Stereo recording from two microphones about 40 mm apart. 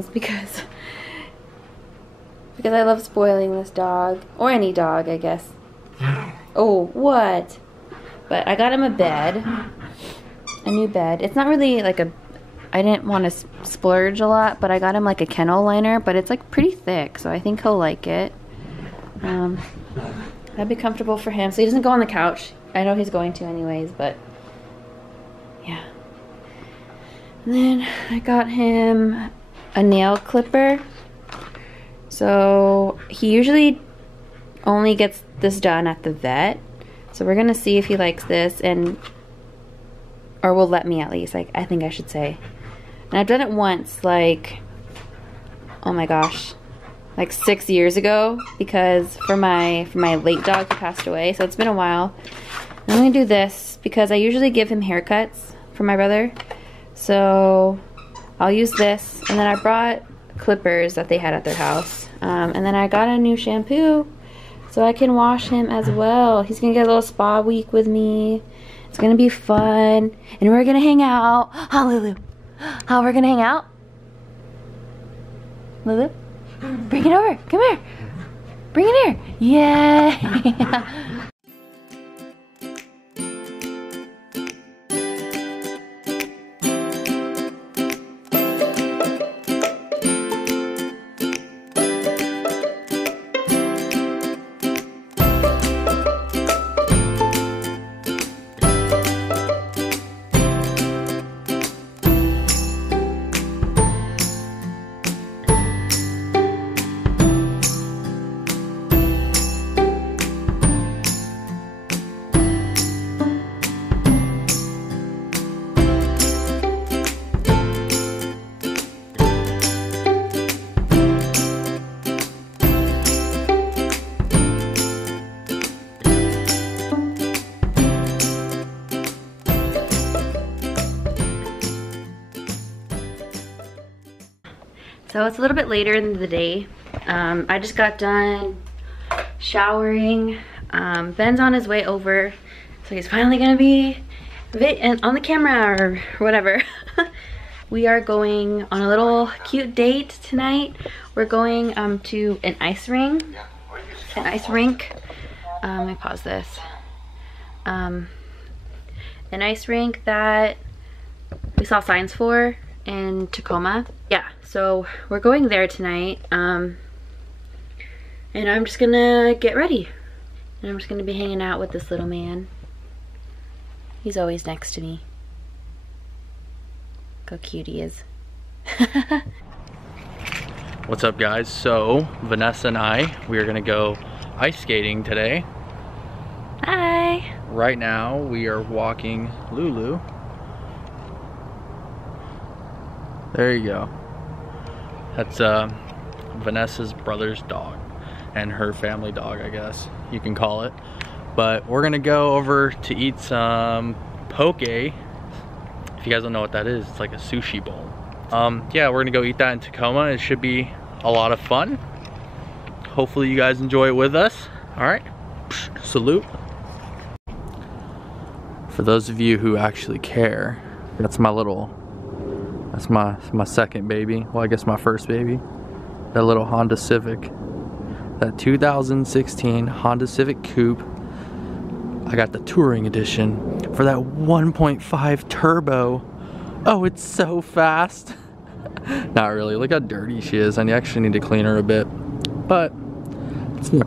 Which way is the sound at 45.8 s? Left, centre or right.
Centre.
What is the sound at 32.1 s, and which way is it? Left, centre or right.
Speech, centre.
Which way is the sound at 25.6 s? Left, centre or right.
Centre.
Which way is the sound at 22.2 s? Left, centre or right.
Centre.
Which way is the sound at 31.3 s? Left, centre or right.
Centre.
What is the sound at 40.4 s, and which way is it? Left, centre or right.
Speech, centre.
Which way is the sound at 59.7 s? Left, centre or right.
Centre.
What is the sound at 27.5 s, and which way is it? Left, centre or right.
Speech, centre.